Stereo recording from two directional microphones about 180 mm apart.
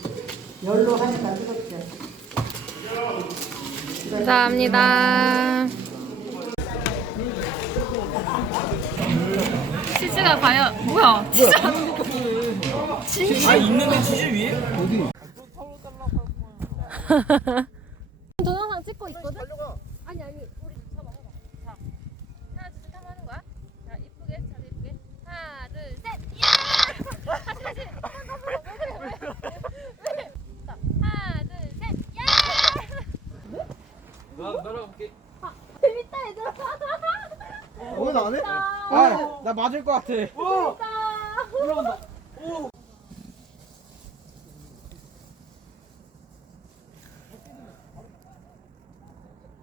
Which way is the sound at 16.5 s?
10° right (ahead or behind).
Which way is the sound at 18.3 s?
25° right (ahead or behind).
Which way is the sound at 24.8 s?
Centre (ahead or behind).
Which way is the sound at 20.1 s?
5° right (ahead or behind).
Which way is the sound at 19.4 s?
20° left (ahead or behind).